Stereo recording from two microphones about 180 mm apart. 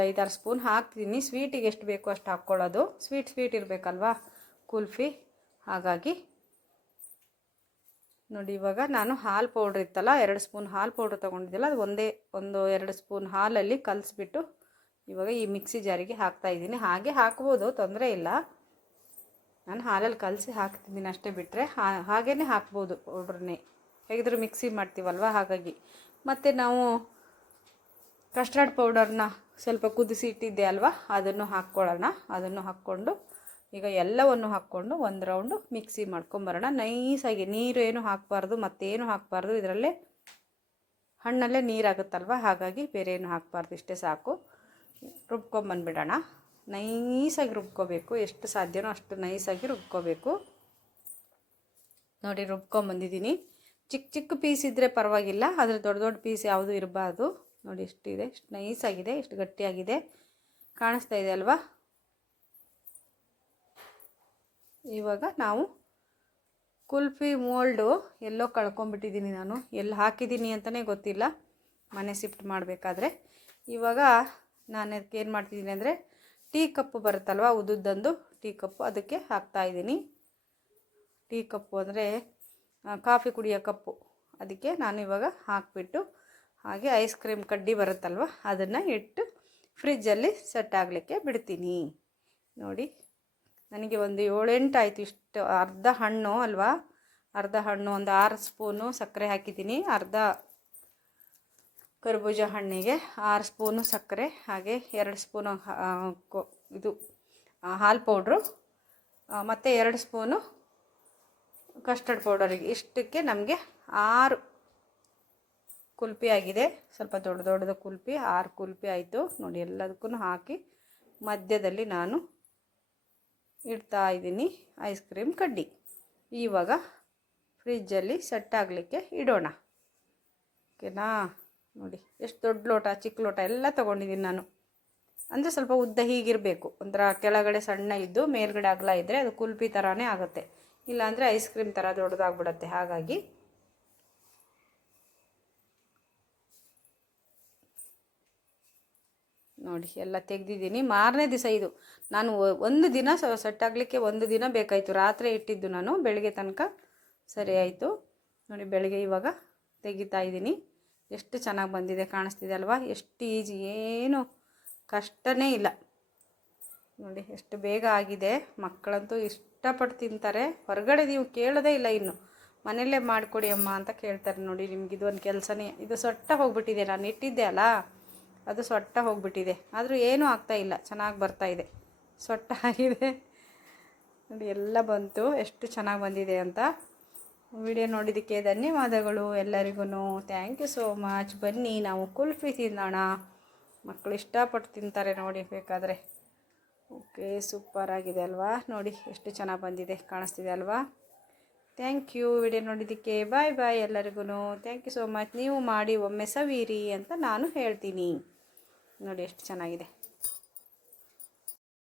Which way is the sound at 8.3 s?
5° right (ahead or behind).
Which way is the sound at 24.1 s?
5° right (ahead or behind).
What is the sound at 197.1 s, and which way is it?
A woman's voice, 5° left (ahead or behind).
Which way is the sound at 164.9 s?
Centre (ahead or behind).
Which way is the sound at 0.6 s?
5° right (ahead or behind).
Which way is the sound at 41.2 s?
5° right (ahead or behind).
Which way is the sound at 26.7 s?
15° right (ahead or behind).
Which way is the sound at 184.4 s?
Centre (ahead or behind).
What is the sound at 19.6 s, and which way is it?
A woman's voice, 5° right (ahead or behind).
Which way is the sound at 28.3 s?
Centre (ahead or behind).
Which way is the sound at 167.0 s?
5° right (ahead or behind).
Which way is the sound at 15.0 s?
5° right (ahead or behind).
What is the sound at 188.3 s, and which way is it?
A woman's voice, centre (ahead or behind).